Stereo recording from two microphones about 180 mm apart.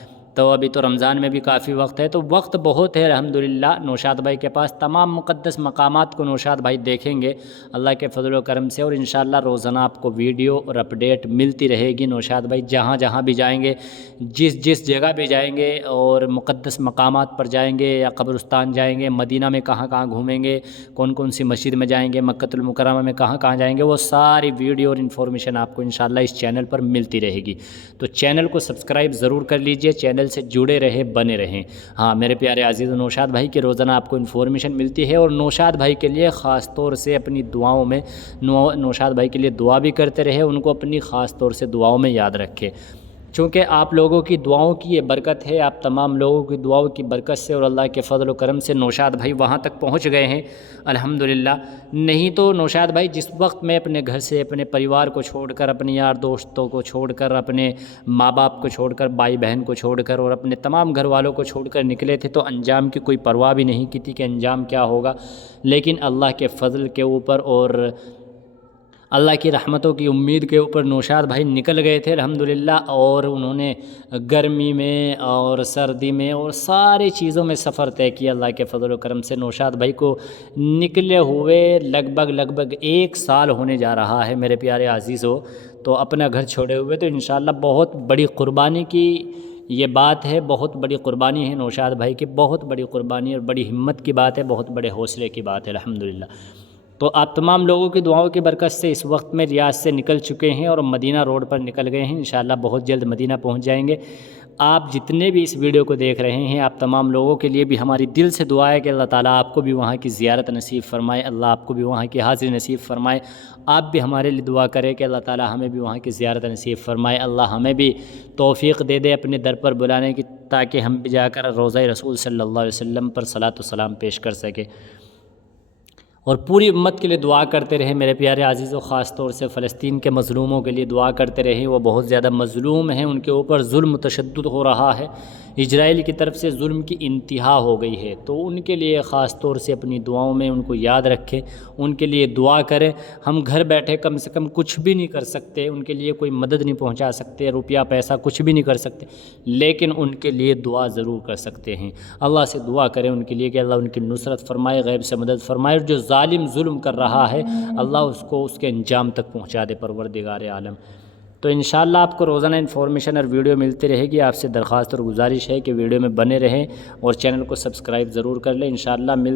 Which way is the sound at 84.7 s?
50° left (ahead or behind).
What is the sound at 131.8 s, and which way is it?
A man's voice, 60° left (ahead or behind).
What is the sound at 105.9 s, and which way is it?
A man's voice, 40° left (ahead or behind).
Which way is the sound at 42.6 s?
55° left (ahead or behind).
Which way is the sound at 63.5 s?
60° left (ahead or behind).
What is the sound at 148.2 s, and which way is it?
A man's voice, 50° left (ahead or behind).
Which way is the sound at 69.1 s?
45° left (ahead or behind).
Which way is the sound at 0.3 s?
60° left (ahead or behind).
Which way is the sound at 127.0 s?
40° left (ahead or behind).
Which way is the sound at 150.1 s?
70° left (ahead or behind).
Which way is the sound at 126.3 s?
40° left (ahead or behind).